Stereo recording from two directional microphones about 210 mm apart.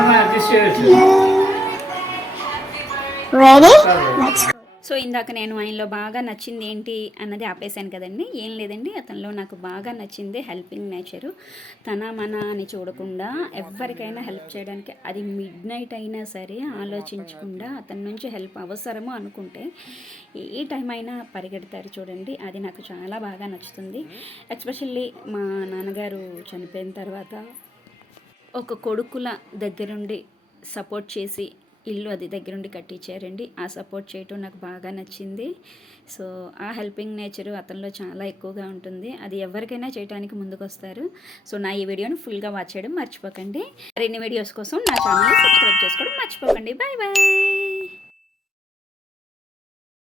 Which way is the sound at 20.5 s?
5° left (ahead or behind).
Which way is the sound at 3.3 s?
Centre (ahead or behind).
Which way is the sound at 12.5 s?
15° left (ahead or behind).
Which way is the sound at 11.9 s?
Centre (ahead or behind).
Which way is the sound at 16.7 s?
5° left (ahead or behind).